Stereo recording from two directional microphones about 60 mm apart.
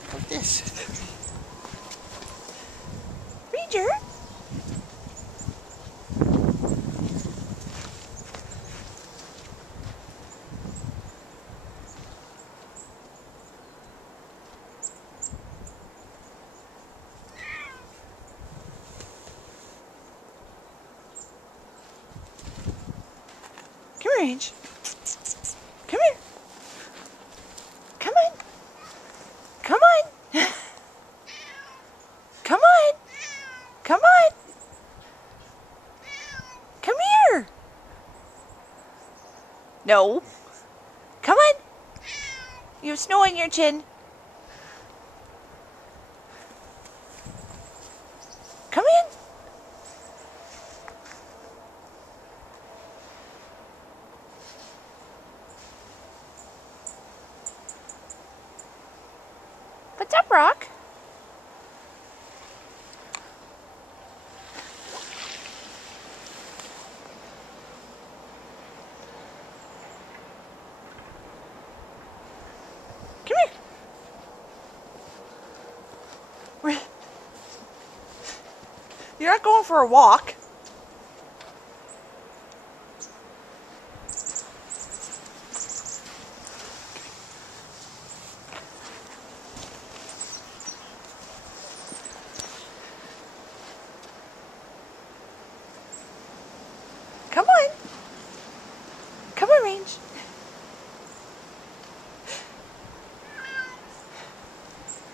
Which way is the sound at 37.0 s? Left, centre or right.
Centre.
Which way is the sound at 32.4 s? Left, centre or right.
Left.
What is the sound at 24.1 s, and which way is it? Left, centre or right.
Dog, centre.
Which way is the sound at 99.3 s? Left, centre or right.
Left.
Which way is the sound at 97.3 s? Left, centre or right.
Left.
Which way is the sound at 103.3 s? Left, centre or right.
Centre.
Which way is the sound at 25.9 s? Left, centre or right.
Centre.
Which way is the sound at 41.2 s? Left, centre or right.
Left.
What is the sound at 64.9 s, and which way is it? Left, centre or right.
Boat, centre.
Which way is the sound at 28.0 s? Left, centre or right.
Left.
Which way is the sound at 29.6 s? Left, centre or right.
Left.